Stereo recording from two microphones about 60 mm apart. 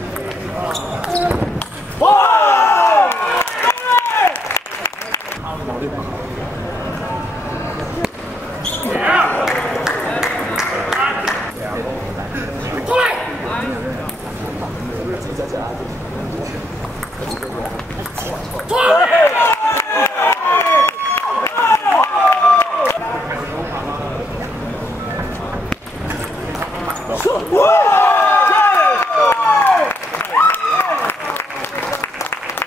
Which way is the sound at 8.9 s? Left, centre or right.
Centre.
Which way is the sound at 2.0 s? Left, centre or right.
Left.